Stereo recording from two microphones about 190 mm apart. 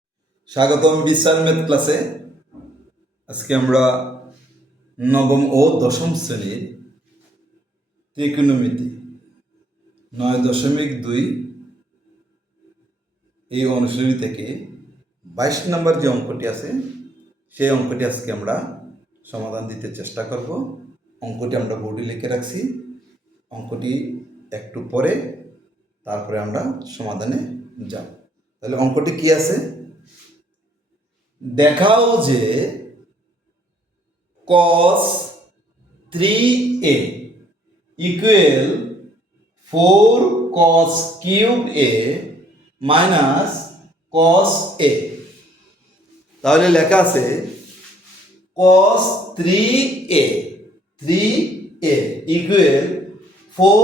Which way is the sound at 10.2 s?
30° right (ahead or behind).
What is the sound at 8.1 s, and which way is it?
A man's voice, 25° right (ahead or behind).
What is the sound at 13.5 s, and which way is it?
A man's voice, 30° right (ahead or behind).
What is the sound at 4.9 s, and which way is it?
A man's voice, 10° right (ahead or behind).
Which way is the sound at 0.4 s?
20° right (ahead or behind).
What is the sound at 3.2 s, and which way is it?
Speech, 5° right (ahead or behind).